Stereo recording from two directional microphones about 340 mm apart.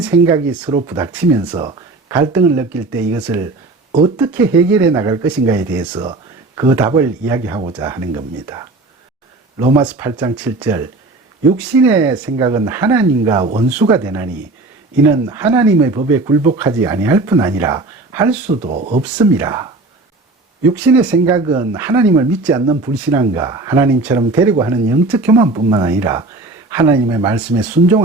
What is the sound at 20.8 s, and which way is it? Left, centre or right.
Speech, centre.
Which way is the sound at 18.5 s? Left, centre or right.
Centre.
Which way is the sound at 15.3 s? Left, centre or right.
Centre.